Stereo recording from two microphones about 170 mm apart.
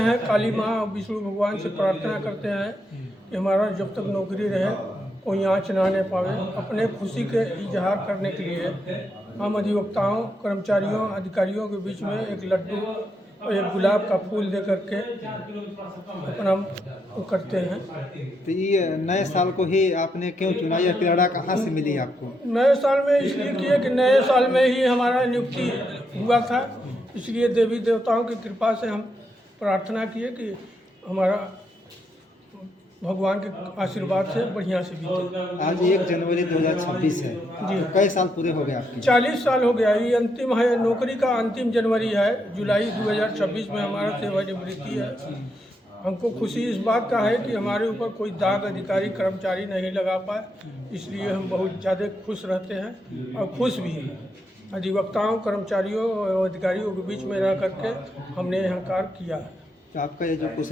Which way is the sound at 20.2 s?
50° left (ahead or behind).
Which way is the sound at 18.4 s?
45° left (ahead or behind).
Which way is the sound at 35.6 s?
55° left (ahead or behind).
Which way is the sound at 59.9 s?
50° left (ahead or behind).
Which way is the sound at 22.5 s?
Centre (ahead or behind).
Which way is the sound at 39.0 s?
Centre (ahead or behind).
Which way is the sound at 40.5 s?
Centre (ahead or behind).